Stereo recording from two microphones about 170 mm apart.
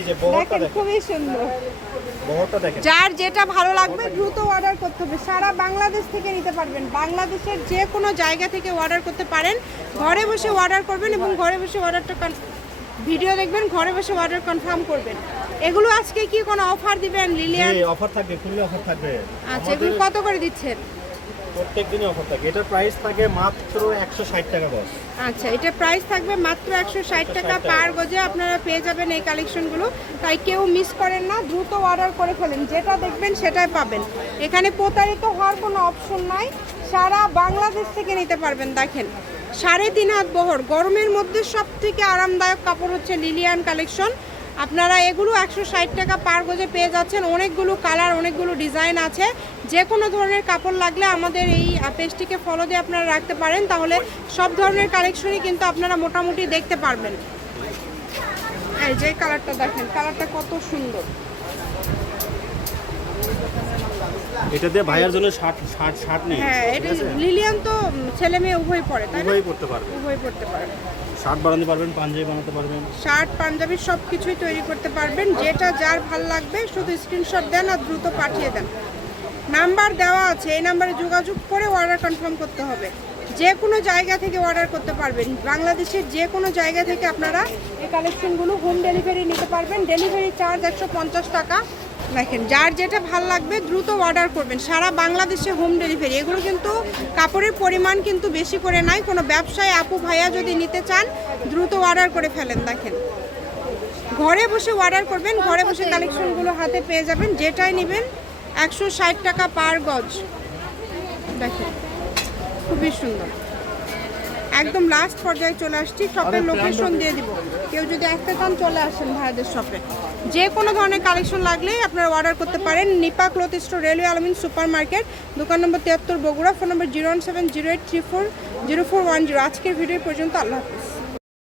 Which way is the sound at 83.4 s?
Centre (ahead or behind).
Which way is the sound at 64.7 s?
15° left (ahead or behind).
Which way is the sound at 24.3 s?
45° right (ahead or behind).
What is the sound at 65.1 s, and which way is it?
Speech, 40° left (ahead or behind).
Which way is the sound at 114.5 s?
10° left (ahead or behind).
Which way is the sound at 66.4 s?
5° left (ahead or behind).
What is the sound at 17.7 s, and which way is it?
Speech, 30° right (ahead or behind).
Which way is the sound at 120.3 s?
5° left (ahead or behind).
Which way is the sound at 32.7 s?
10° right (ahead or behind).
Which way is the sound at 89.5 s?
10° right (ahead or behind).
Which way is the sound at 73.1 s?
Centre (ahead or behind).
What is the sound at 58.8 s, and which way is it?
Speech, 5° left (ahead or behind).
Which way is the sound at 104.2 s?
Centre (ahead or behind).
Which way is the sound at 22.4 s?
25° right (ahead or behind).